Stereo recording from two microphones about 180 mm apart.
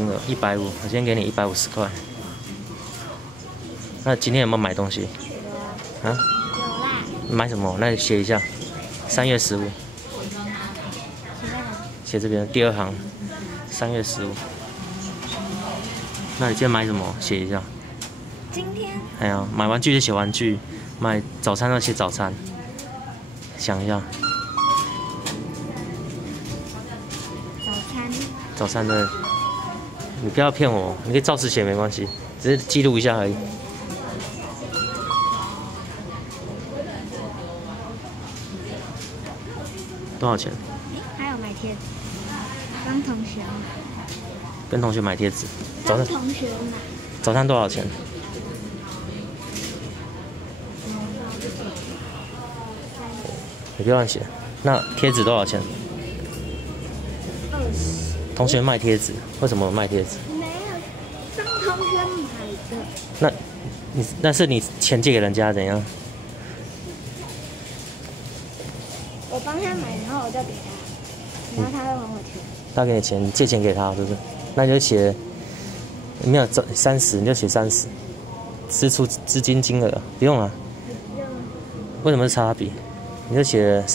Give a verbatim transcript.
一百五，我今天给你一百五十块。那今天有没有买东西？有啊。啊？有啦。买什么？那你写一下。三月十五。写这边第二行。三月十五。那你今天买什么？写一下。今天。哎呀，买玩具就写玩具，买早餐要写早餐。想一下。早餐。早餐的。你不要骗我，你可以照实写没关系，只是记录一下而已。多少钱？还有买贴纸，帮同学买。跟同学买贴纸。早餐。同学买。早餐多少钱？你不要乱写。那贴纸多少钱？二十。同学卖贴纸，为什么卖贴纸？没有，帮同学买的。那，你那是你钱借给人家怎样？我帮他买，然后我就给他，然后他会还我钱。他给你钱，你借钱给他，是不是？那你就写，没有三十，你就写三十，支出资金金额不用啊。不用。为什么是差笔？你就写。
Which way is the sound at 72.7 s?
20° right (ahead or behind).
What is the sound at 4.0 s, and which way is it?
Speech, centre (ahead or behind).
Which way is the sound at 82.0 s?
5° right (ahead or behind).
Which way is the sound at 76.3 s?
15° right (ahead or behind).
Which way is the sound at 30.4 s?
5° right (ahead or behind).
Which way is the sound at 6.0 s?
5° left (ahead or behind).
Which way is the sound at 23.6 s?
Centre (ahead or behind).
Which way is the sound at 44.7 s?
10° right (ahead or behind).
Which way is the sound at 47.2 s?
5° right (ahead or behind).